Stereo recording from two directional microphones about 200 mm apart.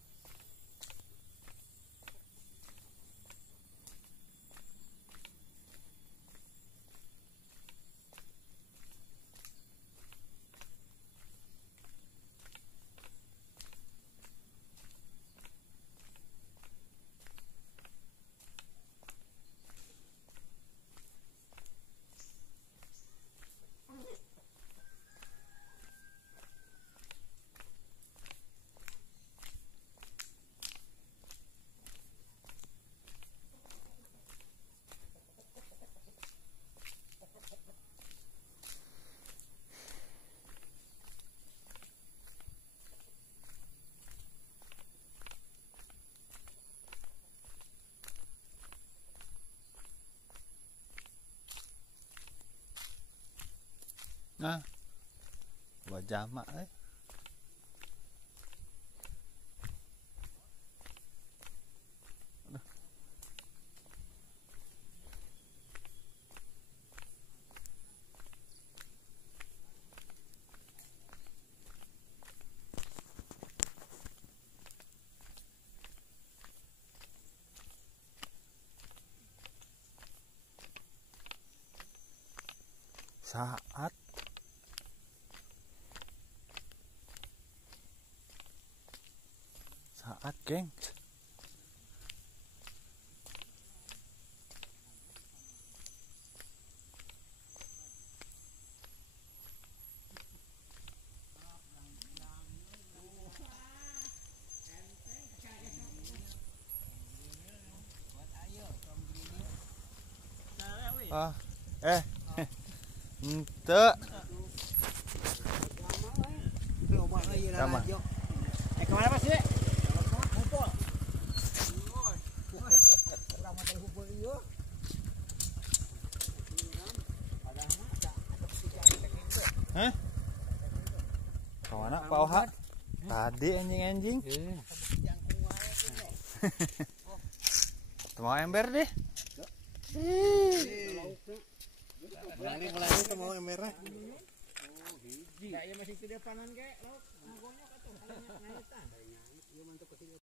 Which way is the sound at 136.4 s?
5° left (ahead or behind).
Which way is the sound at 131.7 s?
30° left (ahead or behind).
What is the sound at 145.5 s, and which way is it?
Sizzle, 55° left (ahead or behind).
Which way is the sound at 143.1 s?
10° right (ahead or behind).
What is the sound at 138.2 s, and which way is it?
Speech, 10° left (ahead or behind).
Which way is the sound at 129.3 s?
15° right (ahead or behind).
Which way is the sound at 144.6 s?
Centre (ahead or behind).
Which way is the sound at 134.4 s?
Centre (ahead or behind).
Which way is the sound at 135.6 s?
15° right (ahead or behind).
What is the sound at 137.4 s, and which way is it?
Biting, 15° right (ahead or behind).